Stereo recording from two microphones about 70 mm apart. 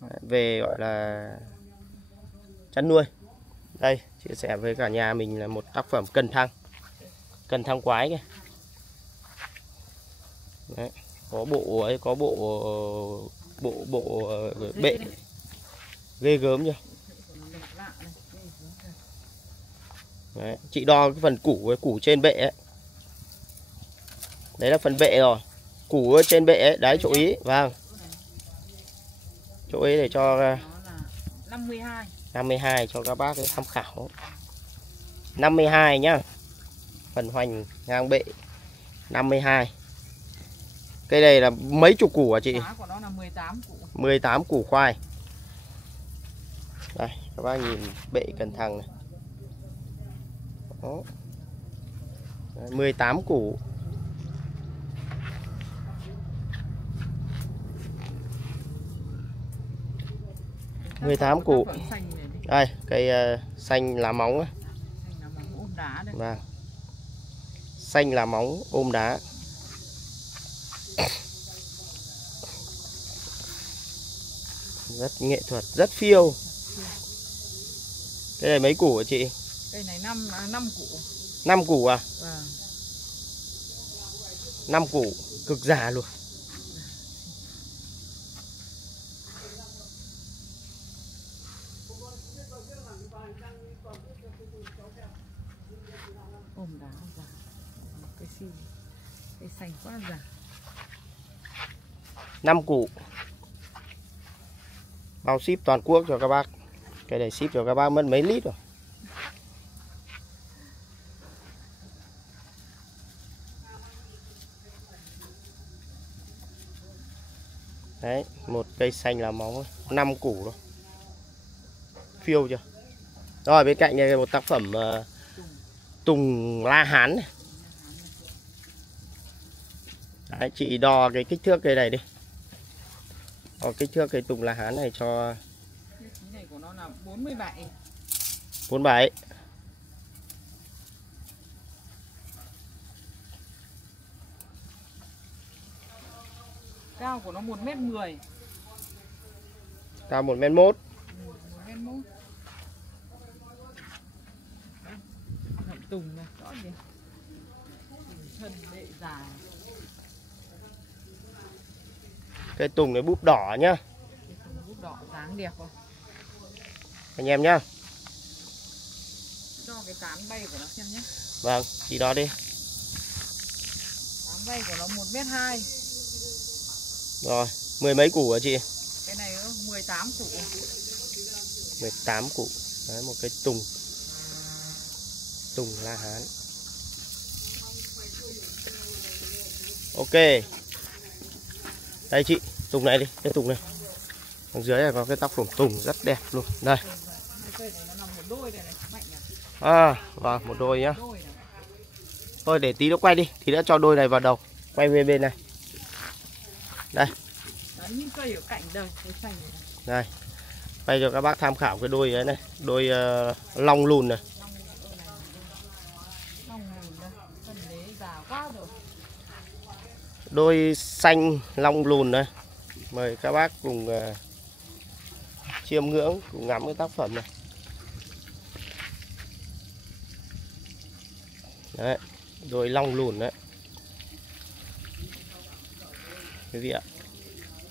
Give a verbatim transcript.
về gọi là chăn nuôi. Đây chia sẻ với cả nhà mình là một tác phẩm cần thăng, cần thăng quái kìa. Đấy, có bộ ấy, có bộ bộ bộ bệ ghê gớm chưa. Đấy, chị đo cái phần củ cái củ trên bệ ấy. Đấy là phần bệ rồi, củ ở trên bệ ấy, đấy chỗ ý, vâng. Chỗ ý để cho năm mươi hai. năm mươi hai cho các bác tham khảo. năm mươi hai nhá. Phần hoành ngang bệ năm mươi hai. Cây này là mấy chục củ hả chị? Giá của nó là mười tám củ. mười tám củ khoai. Đây, các bác nhìn bệ cần thăng này. Đó. mười tám củ. mười tám củ. Đây, cây uh, xanh lá móng ấy. Vâng. Xanh lá móng ôm đá. Rất nghệ thuật, rất phiêu. Cái này mấy củ hả chị? Cây này năm năm củ. năm củ à? Vâng. năm củ, cực già luôn. Ôm đá già. Cây xinh. Cây xanh quá già. năm củ. Bao ship toàn quốc cho các bác. Cái này ship cho các bác mất mấy lít rồi. Đấy, một cây xanh lá móng năm củ thôi. Phiêu chưa? Rồi bên cạnh này một tác phẩm uh, tùng La Hán này. Đấy, chị đo cái kích thước cây này đi. Đo kích thước cây tùng La Hán này cho. Cái này của nó là bốn mươi bảy. bốn mươi bảy. Cao của nó một mét mười. Cao một mét mốt. một mét mốt. Hộm tùng này, rõ gì? Thân bệ dài. Cây tùng này búp đỏ nhá. Cây tùng búp đỏ dáng đẹp không? Anh em nhá. Đo cái tán bay của nó xem nhé. Vâng, chị đo đi. Tán bay của nó một mét hai. Rồi, mười mấy củ hả chị? Cái này mười tám củ. mười tám củ. Đấy, một cây tùng. Tùng La Hán. Ok. Đây chị, tùng này đi, cái tùng này. Ở dưới này có cái tác phẩm tùng rất đẹp luôn. Đây. À, vâng, một đôi nhá. Thôi để tí nó quay đi, thì đã cho đôi này vào đầu. Quay về bên này. Đây. Những cây ở cạnh đây, đây. Quay cho các bác tham khảo cái đôi ấy này, đôi uh, long lùn này. Đôi xanh long lùn này. Mời các bác cùng uh, chiêm ngưỡng, cùng ngắm cái tác phẩm này. Đấy, đôi long lùn đấy. Quý vị ạ.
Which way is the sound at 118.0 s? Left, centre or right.
Centre.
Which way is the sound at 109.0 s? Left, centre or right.
Centre.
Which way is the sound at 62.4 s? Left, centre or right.
Centre.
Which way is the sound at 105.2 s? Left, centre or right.
Centre.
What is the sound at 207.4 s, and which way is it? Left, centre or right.
Speech, left.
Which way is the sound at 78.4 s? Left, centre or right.
Centre.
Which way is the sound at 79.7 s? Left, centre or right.
Left.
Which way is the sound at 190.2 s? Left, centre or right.
Centre.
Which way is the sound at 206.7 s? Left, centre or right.
Centre.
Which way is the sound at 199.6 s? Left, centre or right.
Centre.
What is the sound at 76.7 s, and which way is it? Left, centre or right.
Cricket, left.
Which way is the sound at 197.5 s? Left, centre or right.
Right.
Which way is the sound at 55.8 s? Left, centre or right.
Centre.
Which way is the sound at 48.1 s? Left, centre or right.
Centre.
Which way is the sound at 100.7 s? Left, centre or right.
Centre.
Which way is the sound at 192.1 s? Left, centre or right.
Centre.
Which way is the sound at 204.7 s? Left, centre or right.
Centre.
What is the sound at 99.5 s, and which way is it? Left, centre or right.
Speech, left.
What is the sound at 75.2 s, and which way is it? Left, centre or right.
Speech, centre.